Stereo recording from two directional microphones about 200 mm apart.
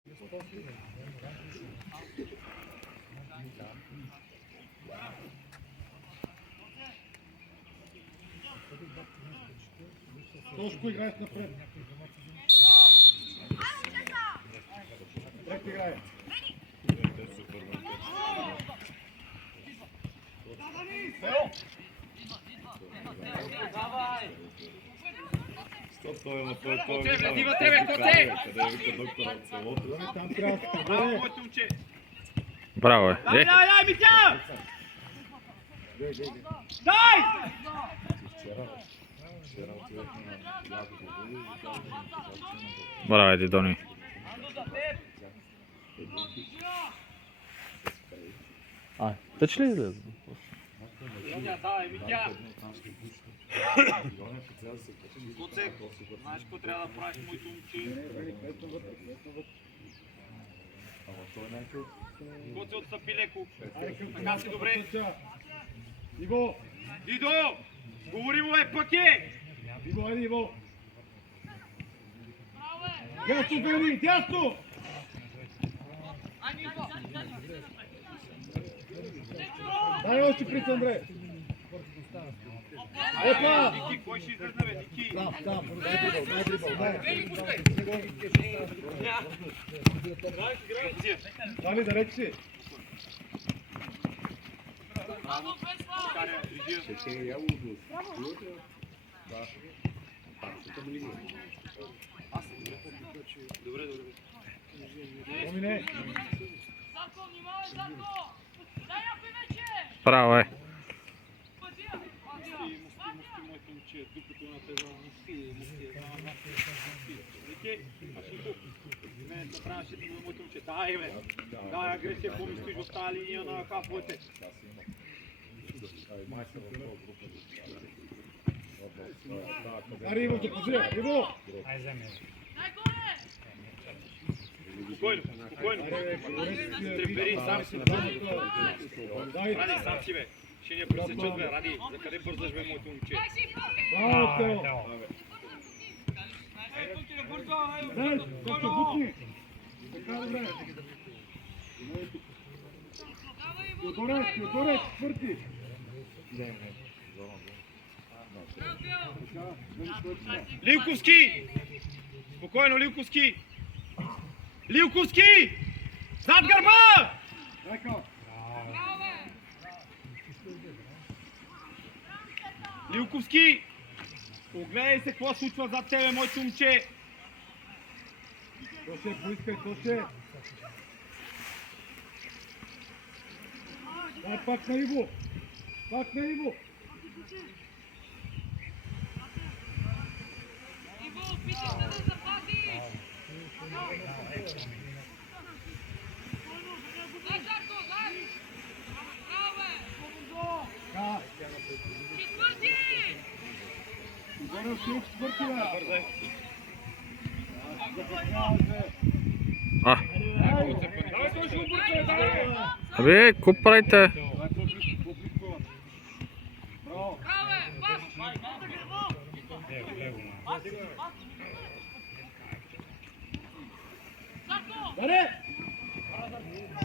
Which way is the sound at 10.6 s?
45° left (ahead or behind).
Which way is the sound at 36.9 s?
25° right (ahead or behind).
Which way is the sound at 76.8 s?
25° right (ahead or behind).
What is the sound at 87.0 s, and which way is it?
Speech, 15° right (ahead or behind).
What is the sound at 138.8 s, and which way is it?
Speech, 40° left (ahead or behind).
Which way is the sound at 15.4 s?
50° left (ahead or behind).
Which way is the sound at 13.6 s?
15° right (ahead or behind).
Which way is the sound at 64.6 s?
40° right (ahead or behind).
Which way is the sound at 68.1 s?
45° right (ahead or behind).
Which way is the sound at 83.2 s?
45° left (ahead or behind).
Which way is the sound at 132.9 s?
40° right (ahead or behind).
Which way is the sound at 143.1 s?
55° right (ahead or behind).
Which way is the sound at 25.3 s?
10° right (ahead or behind).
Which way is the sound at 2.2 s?
50° left (ahead or behind).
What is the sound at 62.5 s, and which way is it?
Speech, 45° right (ahead or behind).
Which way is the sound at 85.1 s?
45° left (ahead or behind).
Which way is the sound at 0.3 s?
50° left (ahead or behind).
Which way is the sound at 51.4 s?
35° right (ahead or behind).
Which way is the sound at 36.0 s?
50° left (ahead or behind).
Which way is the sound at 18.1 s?
35° left (ahead or behind).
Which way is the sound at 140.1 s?
55° right (ahead or behind).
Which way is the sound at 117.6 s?
25° right (ahead or behind).